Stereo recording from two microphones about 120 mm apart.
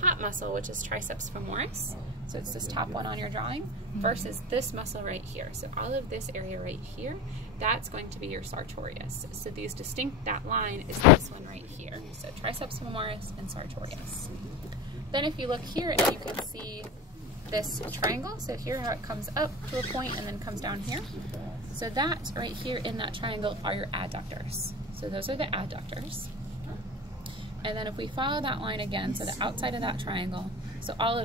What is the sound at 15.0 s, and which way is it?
A woman's voice, 40° right (ahead or behind).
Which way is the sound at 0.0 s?
90° right.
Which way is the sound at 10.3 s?
90° right.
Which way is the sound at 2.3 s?
35° right (ahead or behind).